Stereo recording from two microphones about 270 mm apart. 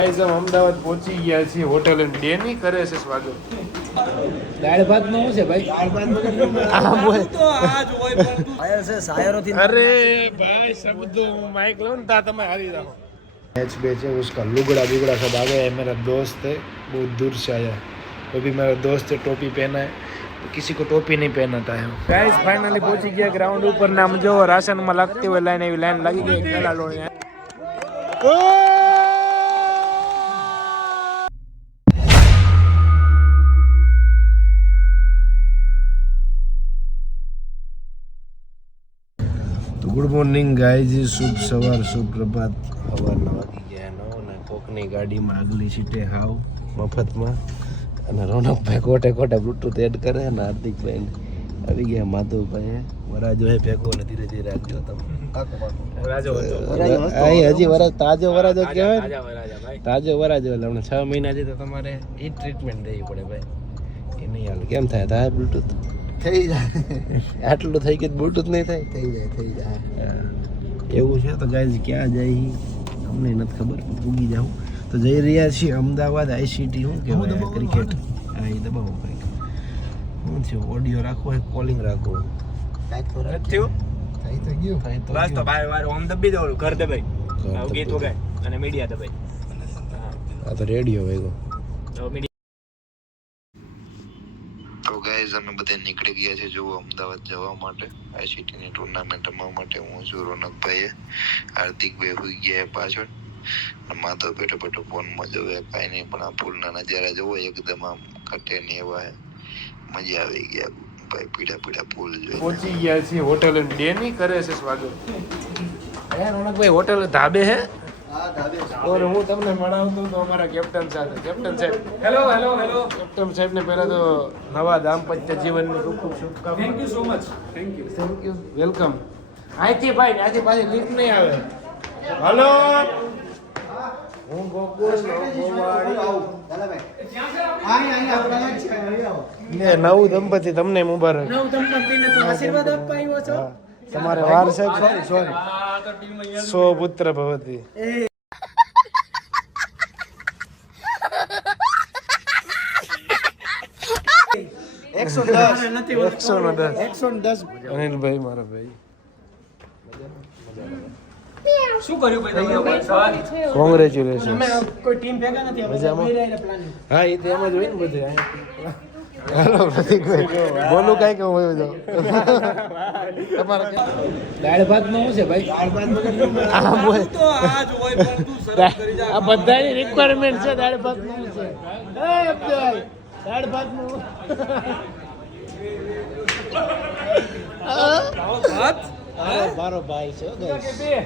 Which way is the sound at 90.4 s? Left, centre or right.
Centre.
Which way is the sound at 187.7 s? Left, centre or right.
Centre.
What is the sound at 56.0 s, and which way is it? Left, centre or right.
Speech, centre.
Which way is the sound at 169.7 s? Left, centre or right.
Centre.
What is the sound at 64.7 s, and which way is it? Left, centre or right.
Speech, centre.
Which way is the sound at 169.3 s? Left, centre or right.
Left.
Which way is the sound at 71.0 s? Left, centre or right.
Centre.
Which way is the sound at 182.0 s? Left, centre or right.
Centre.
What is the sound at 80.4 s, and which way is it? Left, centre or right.
Speech, centre.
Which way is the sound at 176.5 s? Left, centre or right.
Centre.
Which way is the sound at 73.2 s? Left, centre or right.
Centre.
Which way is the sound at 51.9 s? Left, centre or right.
Centre.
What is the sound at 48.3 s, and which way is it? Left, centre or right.
Speech, centre.